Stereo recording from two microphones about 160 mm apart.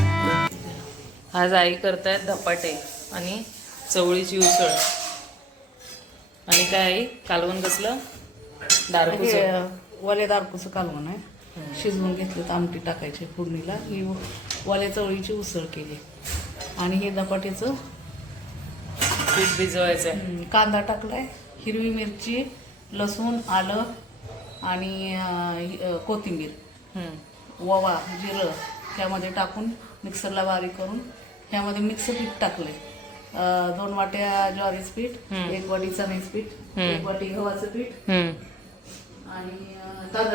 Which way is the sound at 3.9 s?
5° right (ahead or behind).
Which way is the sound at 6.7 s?
Centre (ahead or behind).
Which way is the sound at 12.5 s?
55° left (ahead or behind).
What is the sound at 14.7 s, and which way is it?
Speech, 55° left (ahead or behind).